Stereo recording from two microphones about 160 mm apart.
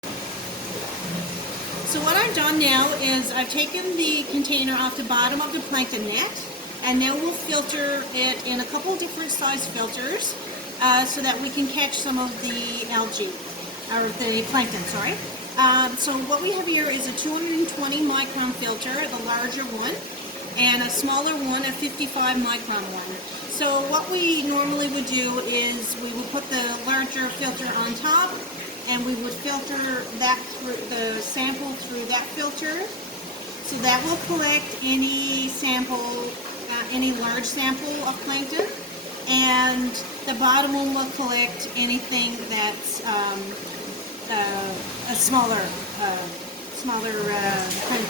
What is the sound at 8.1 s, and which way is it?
A woman's voice, 25° right (ahead or behind).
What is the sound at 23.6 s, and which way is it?
Speech, 30° right (ahead or behind).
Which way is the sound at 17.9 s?
30° right (ahead or behind).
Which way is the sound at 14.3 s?
25° right (ahead or behind).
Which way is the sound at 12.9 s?
25° right (ahead or behind).